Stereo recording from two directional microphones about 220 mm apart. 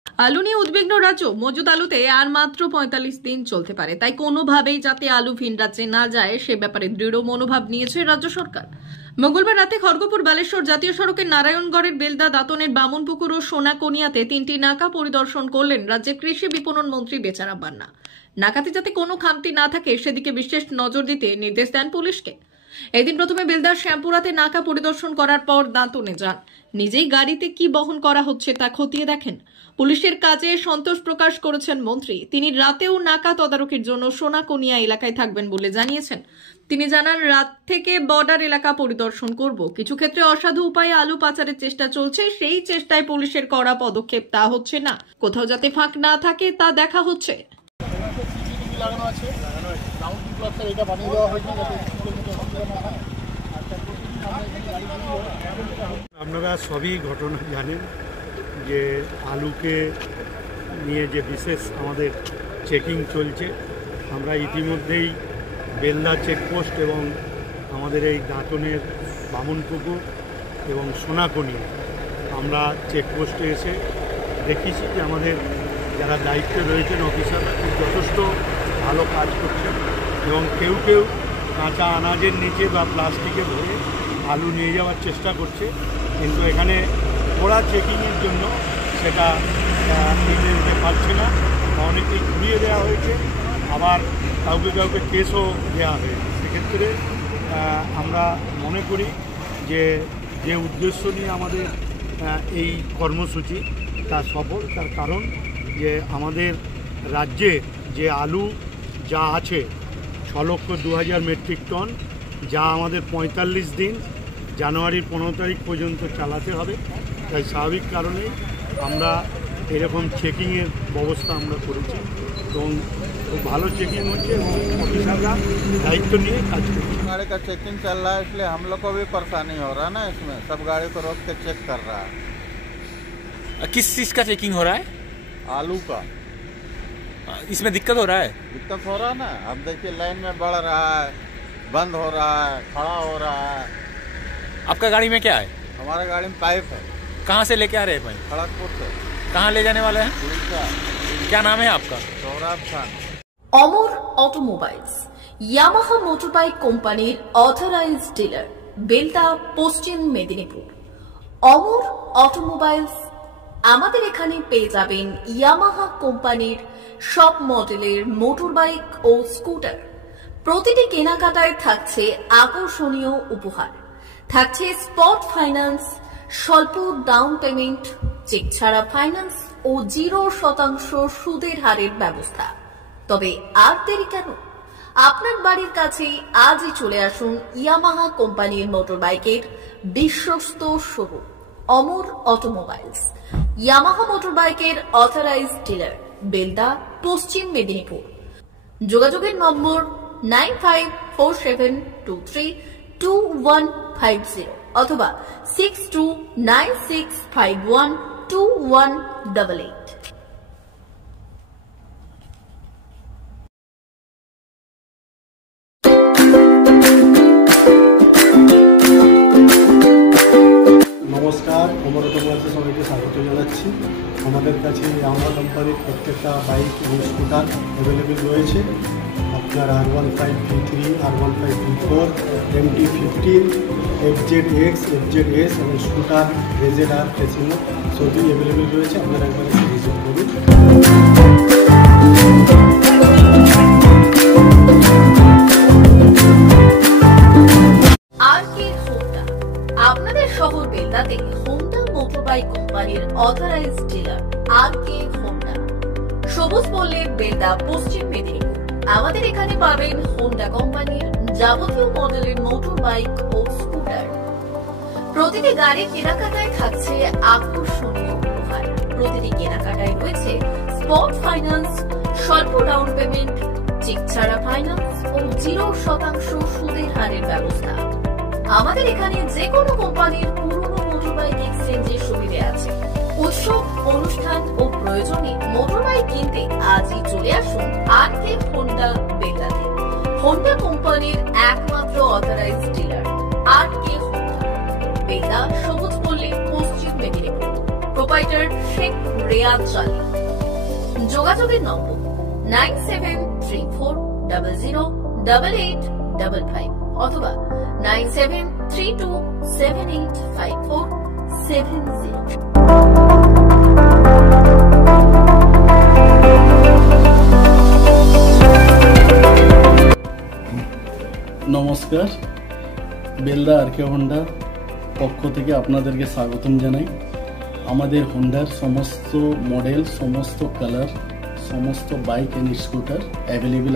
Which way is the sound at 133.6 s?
10° left (ahead or behind).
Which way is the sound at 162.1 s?
20° right (ahead or behind).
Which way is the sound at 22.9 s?
50° right (ahead or behind).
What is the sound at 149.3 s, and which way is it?
Speech, 10° left (ahead or behind).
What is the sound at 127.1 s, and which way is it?
Speech, 25° right (ahead or behind).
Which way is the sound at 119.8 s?
25° right (ahead or behind).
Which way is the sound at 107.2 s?
25° right (ahead or behind).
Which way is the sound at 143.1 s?
25° right (ahead or behind).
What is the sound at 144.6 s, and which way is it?
Speech, 10° left (ahead or behind).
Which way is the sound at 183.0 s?
15° right (ahead or behind).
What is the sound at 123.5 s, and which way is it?
Speech, 20° right (ahead or behind).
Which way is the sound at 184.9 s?
10° right (ahead or behind).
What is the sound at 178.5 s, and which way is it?
A woman's voice, 20° right (ahead or behind).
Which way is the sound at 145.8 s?
30° right (ahead or behind).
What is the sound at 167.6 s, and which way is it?
A woman's voice, 15° right (ahead or behind).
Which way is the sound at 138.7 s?
25° right (ahead or behind).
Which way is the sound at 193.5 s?
15° right (ahead or behind).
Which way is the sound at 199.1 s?
15° right (ahead or behind).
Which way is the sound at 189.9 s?
15° right (ahead or behind).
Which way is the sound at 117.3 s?
25° right (ahead or behind).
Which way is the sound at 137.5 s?
10° left (ahead or behind).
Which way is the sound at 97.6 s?
20° right (ahead or behind).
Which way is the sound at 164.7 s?
20° right (ahead or behind).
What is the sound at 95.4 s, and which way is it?
Vehicle, 20° right (ahead or behind).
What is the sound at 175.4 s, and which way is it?
A woman's voice, 15° right (ahead or behind).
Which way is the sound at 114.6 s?
25° right (ahead or behind).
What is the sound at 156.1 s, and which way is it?
A woman's voice, 15° right (ahead or behind).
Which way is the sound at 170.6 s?
15° right (ahead or behind).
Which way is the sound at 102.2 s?
20° right (ahead or behind).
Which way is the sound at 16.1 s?
60° right (ahead or behind).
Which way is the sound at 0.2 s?
55° right (ahead or behind).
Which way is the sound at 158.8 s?
15° right (ahead or behind).